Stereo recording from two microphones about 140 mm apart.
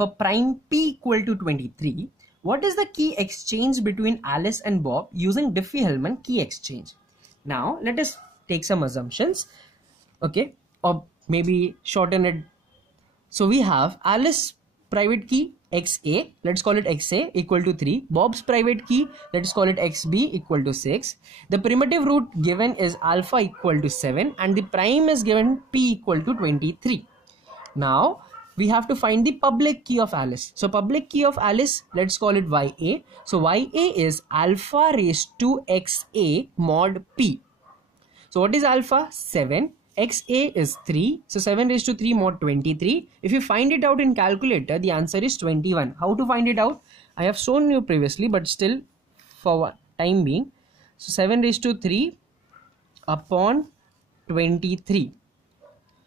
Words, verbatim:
for prime P equal to twenty-three, what is the key exchange between Alice and Bob using Diffie-Hellman key exchange? Now let us take some assumptions, okay, or maybe shorten it. So we have Alice private key X A, let's call it X A equal to three. Bob's private key, let's call it X B equal to six. The primitive root given is alpha equal to seven and the prime is given P equal to twenty-three. Now we have to find the public key of Alice. So public key of Alice, let's call it Y A. So Y A is alpha raised to X A mod P. So what is alpha? seven. X A is three, so seven raised to three mod twenty-three. If you find it out in calculator, the answer is twenty-one. How to find it out? I have shown you previously, but still for time being. So seven raised to three upon twenty-three.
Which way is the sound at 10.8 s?
15° right (ahead or behind).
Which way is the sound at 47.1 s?
45° right (ahead or behind).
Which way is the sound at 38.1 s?
50° right (ahead or behind).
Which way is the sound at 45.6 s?
25° right (ahead or behind).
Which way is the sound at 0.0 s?
20° right (ahead or behind).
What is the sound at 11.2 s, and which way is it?
Speech, 45° right (ahead or behind).